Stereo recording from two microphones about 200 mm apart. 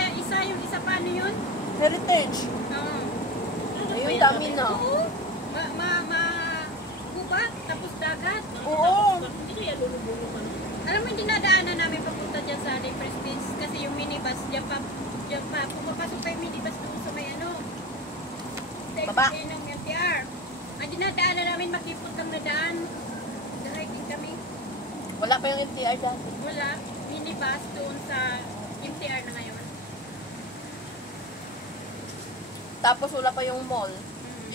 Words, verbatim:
Isa yung isa pa, ano yun? Heritage. Oo. Ayun, dami na. Oo. Ma, ma, ma, gubat, tapos dagat. Oo. Hindi kaya lulubulungan. Alam mo, hindi nadaanan namin papunta dyan sa The Prestige kasi yung minibus, dyan pa, dyan pa, pumapasok pa yung minibus doon sa may ano. Baba. Sa ng M T R. Ang dinadaanan namin, makipot lang na daan. Dahil kami. Wala pa yung M T R dati? Wala. Minibus doon sa M T R na ngayon. Tapos wala pa yung mall.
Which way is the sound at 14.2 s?
55° left (ahead or behind).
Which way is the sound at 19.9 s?
55° left (ahead or behind).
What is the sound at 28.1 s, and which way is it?
Speech, 55° left (ahead or behind).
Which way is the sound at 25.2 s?
20° left (ahead or behind).